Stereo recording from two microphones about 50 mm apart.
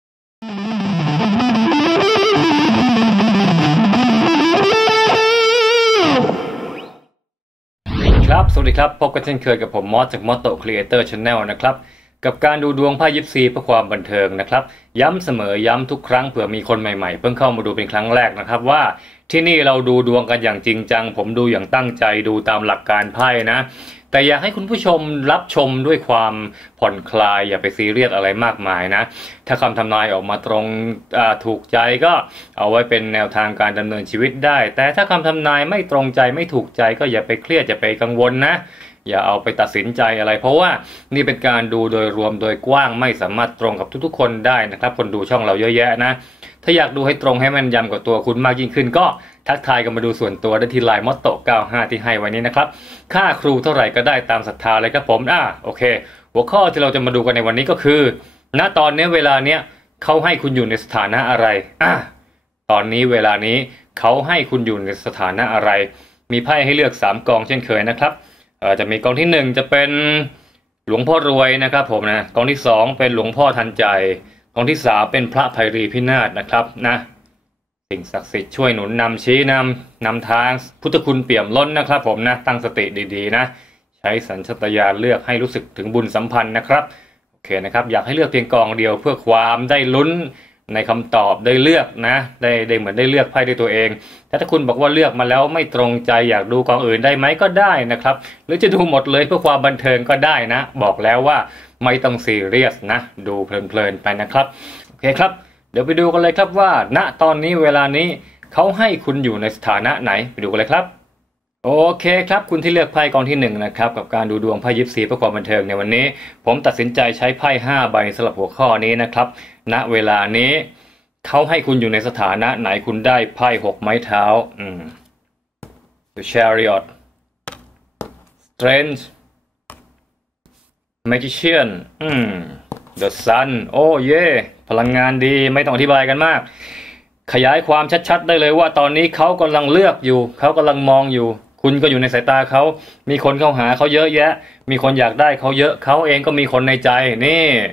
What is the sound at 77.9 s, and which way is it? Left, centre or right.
Speech, centre.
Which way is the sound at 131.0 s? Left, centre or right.
Centre.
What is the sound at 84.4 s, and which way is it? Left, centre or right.
Speech, centre.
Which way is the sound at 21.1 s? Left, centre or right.
Centre.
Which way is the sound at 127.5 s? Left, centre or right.
Left.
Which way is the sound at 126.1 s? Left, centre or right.
Centre.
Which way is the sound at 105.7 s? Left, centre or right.
Right.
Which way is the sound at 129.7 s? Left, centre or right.
Left.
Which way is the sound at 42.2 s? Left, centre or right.
Right.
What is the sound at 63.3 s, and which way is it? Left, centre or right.
Speech, centre.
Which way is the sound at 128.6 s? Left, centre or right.
Centre.